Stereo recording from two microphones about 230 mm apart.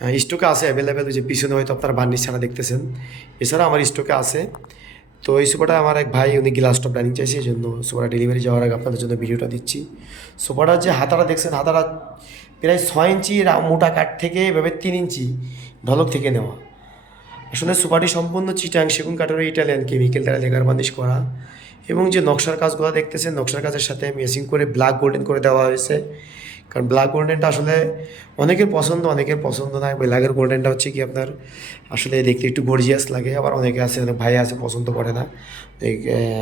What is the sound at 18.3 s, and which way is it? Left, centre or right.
Speech, centre.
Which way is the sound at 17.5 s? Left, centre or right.
Centre.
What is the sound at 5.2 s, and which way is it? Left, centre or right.
Speech, centre.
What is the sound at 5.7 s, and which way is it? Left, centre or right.
Speech, right.